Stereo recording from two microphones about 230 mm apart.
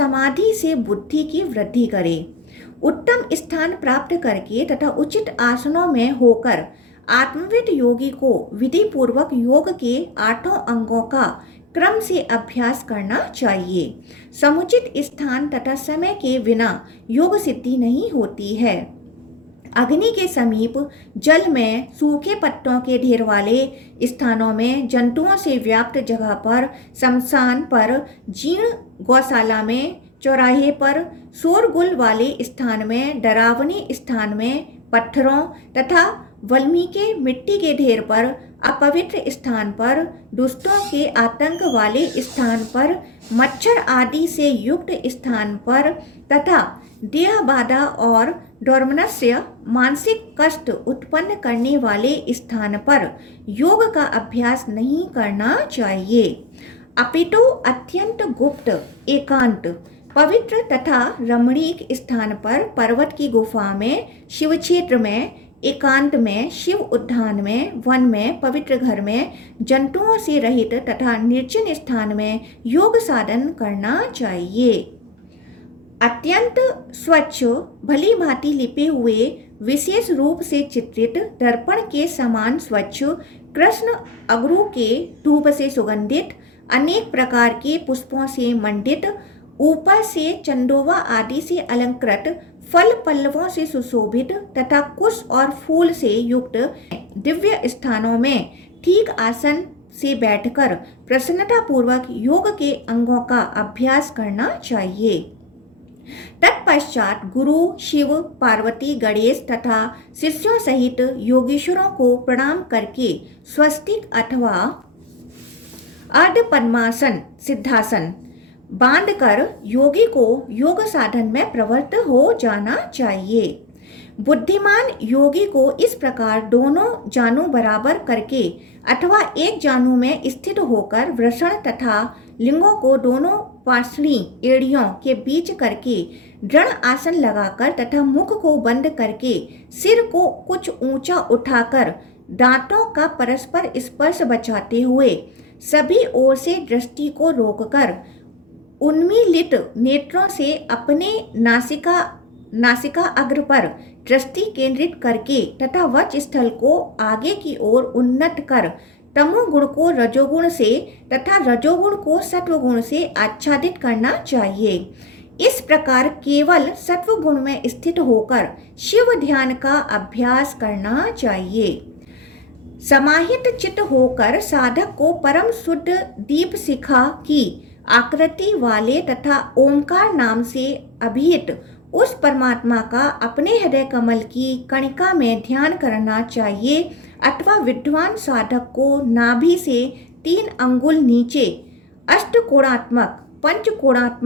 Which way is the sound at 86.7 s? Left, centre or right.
Left.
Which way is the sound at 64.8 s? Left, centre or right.
Left.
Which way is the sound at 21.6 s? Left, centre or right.
Left.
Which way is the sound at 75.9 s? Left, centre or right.
Left.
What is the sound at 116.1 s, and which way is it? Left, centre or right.
A woman's voice, left.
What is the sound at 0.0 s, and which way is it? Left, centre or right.
A woman's voice, left.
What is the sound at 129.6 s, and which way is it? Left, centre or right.
A woman's voice, left.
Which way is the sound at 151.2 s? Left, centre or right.
Left.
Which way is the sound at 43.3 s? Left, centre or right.
Left.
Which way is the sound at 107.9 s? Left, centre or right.
Left.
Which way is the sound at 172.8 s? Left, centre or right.
Left.